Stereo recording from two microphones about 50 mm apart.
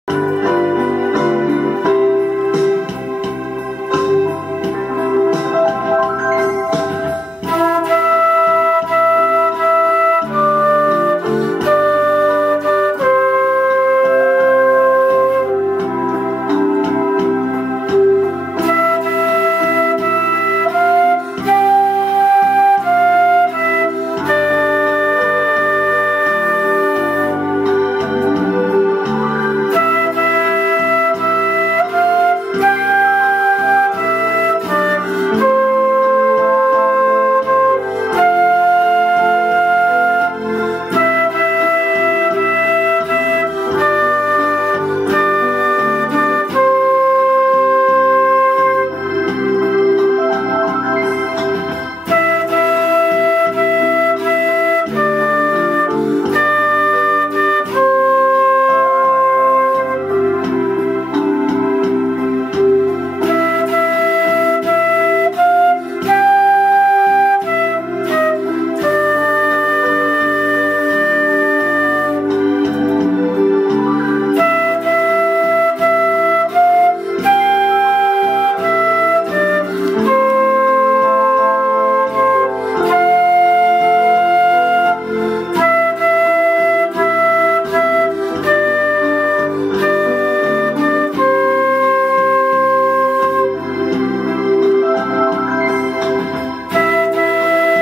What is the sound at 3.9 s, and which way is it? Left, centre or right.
Music, right.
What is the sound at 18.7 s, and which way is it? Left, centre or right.
Flute, centre.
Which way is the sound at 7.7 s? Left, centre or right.
Centre.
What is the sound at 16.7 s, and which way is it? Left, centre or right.
Organ, centre.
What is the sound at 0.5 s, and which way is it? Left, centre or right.
Music, centre.